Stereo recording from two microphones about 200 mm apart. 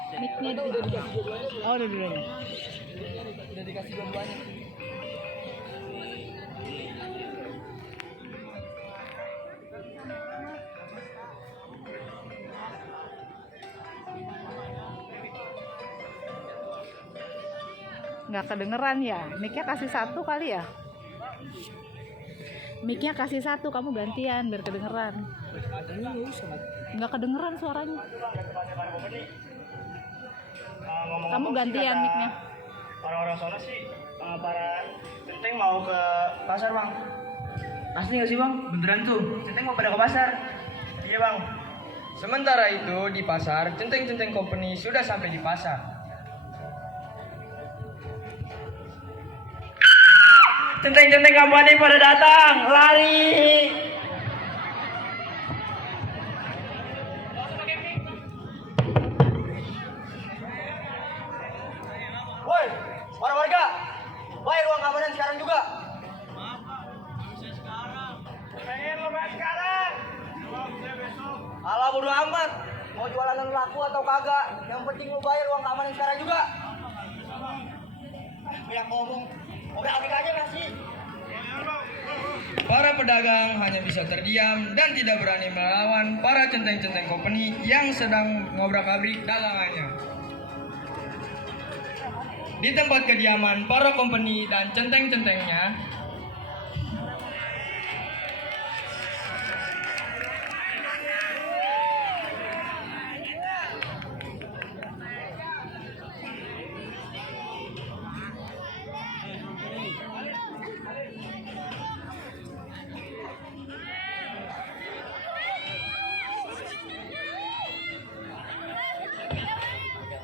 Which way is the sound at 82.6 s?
40° left (ahead or behind).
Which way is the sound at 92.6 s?
45° left (ahead or behind).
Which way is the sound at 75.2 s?
25° left (ahead or behind).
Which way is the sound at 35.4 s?
30° right (ahead or behind).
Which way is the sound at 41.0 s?
15° right (ahead or behind).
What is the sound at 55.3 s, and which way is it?
Music, 50° right (ahead or behind).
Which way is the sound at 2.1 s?
10° left (ahead or behind).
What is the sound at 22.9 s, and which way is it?
A woman's voice, 20° left (ahead or behind).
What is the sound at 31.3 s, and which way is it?
A man's voice, 30° left (ahead or behind).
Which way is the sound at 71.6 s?
Centre (ahead or behind).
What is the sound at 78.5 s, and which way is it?
Speech, 40° left (ahead or behind).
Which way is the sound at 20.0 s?
10° left (ahead or behind).